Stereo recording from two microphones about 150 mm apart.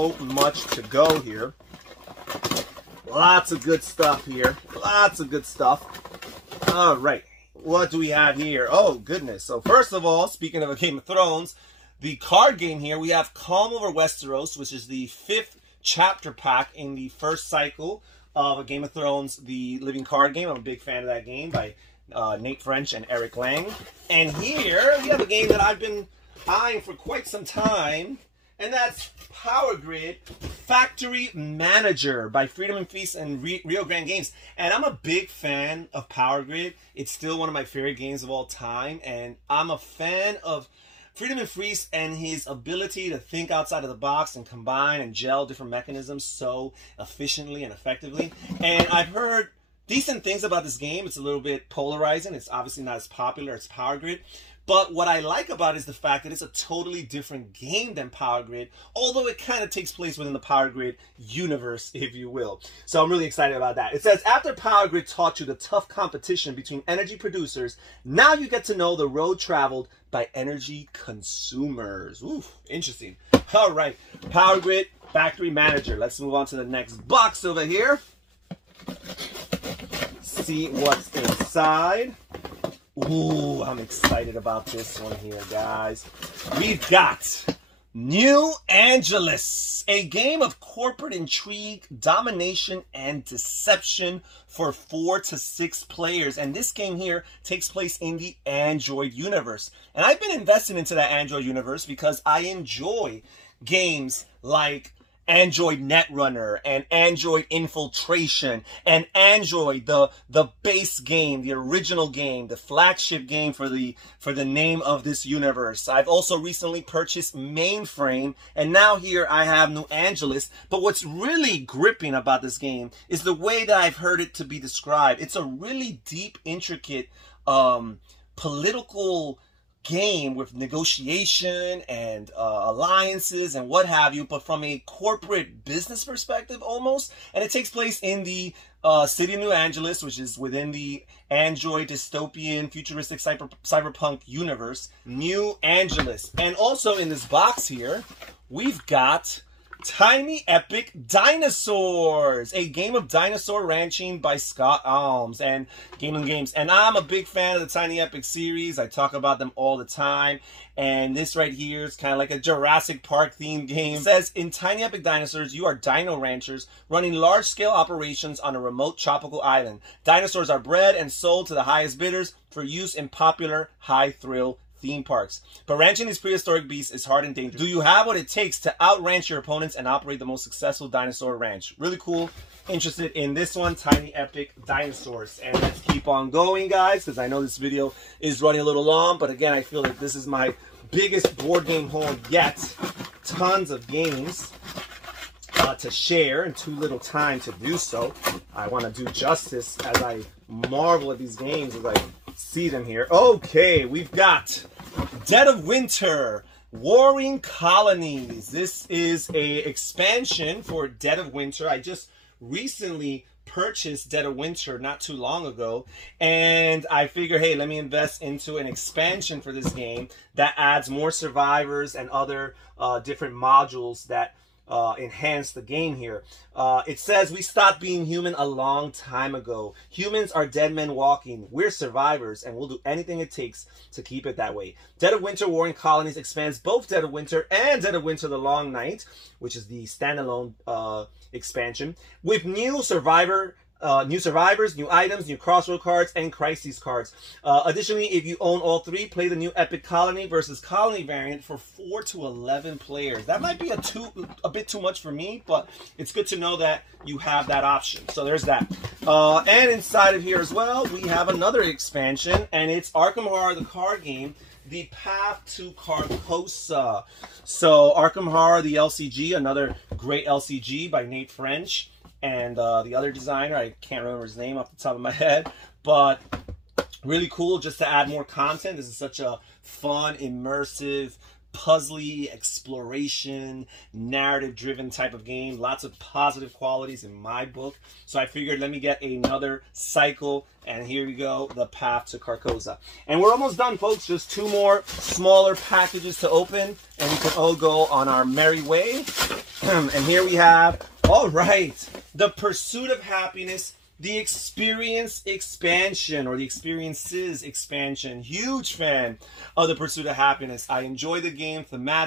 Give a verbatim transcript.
So much to go here. Lots of good stuff here. Lots of good stuff. All right. What do we have here? Oh, goodness. So first of all, speaking of a Game of Thrones, the card game here, we have Calm Over Westeros, which is the fifth chapter pack in the first cycle of a Game of Thrones, the living card game. I'm a big fan of that game by uh, Nate French and Eric Lang. And here we have a game that I've been eyeing for quite some time, and that's Power Grid Factory Manager by Freedom and Feast and Rio Grande Games. And I'm a big fan of Power Grid. It's still one of my favorite games of all time. And I'm a fan of Freedom and Feast and his ability to think outside of the box and combine and gel different mechanisms so efficiently and effectively. And I've heard decent things about this game. It's a little bit polarizing. It's obviously not as popular as Power Grid. But what I like about it is the fact that it's a totally different game than Power Grid, although it kind of takes place within the Power Grid universe, if you will. So I'm really excited about that. It says, after Power Grid taught you the tough competition between energy producers, now you get to know the road traveled by energy consumers. Ooh, interesting. All right, Power Grid Factory Manager. Let's move on to the next box over here. See what's inside. Ooh, I'm excited about this one here, guys. We've got New Angeles, a game of corporate intrigue, domination, and deception for four to six players. And this game here takes place in the Android universe. And I've been investing into that Android universe because I enjoy games like Android Netrunner and Android Infiltration and Android, the the base game, the original game, the flagship game for the for the name of this universe. I've also recently purchased Mainframe, and now here I have New Angeles. But what's really gripping about this game is the way that I've heard it to be described. It's a really deep, intricate um, political game with negotiation and uh, alliances and what have you, but from a corporate business perspective almost. And it takes place in the uh, city of New Angeles, which is within the Android dystopian futuristic cyber cyberpunk universe, New Angeles. And also in this box here, we've got Tiny Epic Dinosaurs, a game of dinosaur ranching by Scott Almes and Gaming Games. And I'm a big fan of the Tiny Epic series. I talk about them all the time. And this right here It's kind of like a Jurassic Park themed game. It says, in Tiny Epic Dinosaurs, you are dino ranchers running large-scale operations on a remote tropical island. Dinosaurs are bred and sold to the highest bidders for use in popular high-thrill theme parks. But ranching these prehistoric beasts is hard and dangerous. Do you have what it takes to out-ranch your opponents and operate the most successful dinosaur ranch? Really cool. Interested in this one, Tiny Epic Dinosaurs. And let's keep on going, guys, because I know this video is running a little long, but again, I feel like this is my biggest board game haul yet. Tons of games uh, to share and too little time to do so. I want to do justice as I marvel at these games as I see them here. Okay, we've got Dead of Winter, Warring Colonies. This is a expansion for Dead of Winter. I just recently purchased Dead of Winter not too long ago, and I figure, hey, let me invest into an expansion for this game that adds more survivors and other uh, different modules that uh, enhance the game here. Uh, it says, we stopped being human a long time ago. Humans are dead men walking. We're survivors, and we'll do anything it takes to keep it that way. Dead of Winter Warring Colonies expands both Dead of Winter and Dead of Winter The Long Night, which is the standalone uh, expansion, with new survivor Uh, new survivors, new items, new crossroad cards, and crises cards. Uh, additionally, if you own all three, play the new Epic Colony versus Colony variant for four to eleven players. That might be a too a bit too much for me, but it's good to know that you have that option. So there's that. Uh, and inside of here as well, we have another expansion, and it's Arkham Horror, the card game, The Path to Carcosa. So Arkham Horror, the L C G, another great L C G by Nate French. And uh, the other designer, I can't remember his name off the top of my head, but really cool just to add more content. This is such a fun, immersive, puzzly, exploration, narrative-driven type of game. Lots of positive qualities in my book. So I figured, let me get another cycle, and here we go, The Path to Carcosa. And we're almost done, folks. Just two more smaller packages to open, and we can all go on our merry way. And here we have, all right, The Pursuit of Happiness, the Experience expansion, or the Experiences expansion. Huge fan of The Pursuit of Happiness. I enjoy the game thematically.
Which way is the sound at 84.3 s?
30° right (ahead or behind).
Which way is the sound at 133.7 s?
40° right (ahead or behind).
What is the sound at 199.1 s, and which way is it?
Speech, 30° right (ahead or behind).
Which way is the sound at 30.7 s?
60° right (ahead or behind).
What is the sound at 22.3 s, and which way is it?
Speech, 40° right (ahead or behind).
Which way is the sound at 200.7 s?
30° right (ahead or behind).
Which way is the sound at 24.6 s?
40° right (ahead or behind).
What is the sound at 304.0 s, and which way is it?
Speech, 55° right (ahead or behind).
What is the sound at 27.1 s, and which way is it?
Speech, 55° right (ahead or behind).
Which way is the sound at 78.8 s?
10° left (ahead or behind).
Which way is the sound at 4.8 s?
25° right (ahead or behind).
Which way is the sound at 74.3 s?
35° right (ahead or behind).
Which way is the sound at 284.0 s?
45° right (ahead or behind).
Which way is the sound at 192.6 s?
5° left (ahead or behind).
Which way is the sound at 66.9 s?
30° right (ahead or behind).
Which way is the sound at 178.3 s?
35° right (ahead or behind).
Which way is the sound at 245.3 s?
25° right (ahead or behind).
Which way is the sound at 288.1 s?
55° right (ahead or behind).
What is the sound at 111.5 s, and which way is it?
Speech, 35° right (ahead or behind).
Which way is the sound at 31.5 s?
35° right (ahead or behind).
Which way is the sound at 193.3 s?
35° right (ahead or behind).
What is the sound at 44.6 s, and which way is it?
Speech, 40° right (ahead or behind).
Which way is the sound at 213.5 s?
55° right (ahead or behind).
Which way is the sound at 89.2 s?
40° right (ahead or behind).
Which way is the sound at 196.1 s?
30° right (ahead or behind).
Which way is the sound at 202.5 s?
25° right (ahead or behind).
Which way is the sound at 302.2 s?
40° right (ahead or behind).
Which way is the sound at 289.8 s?
40° right (ahead or behind).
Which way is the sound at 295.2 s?
30° right (ahead or behind).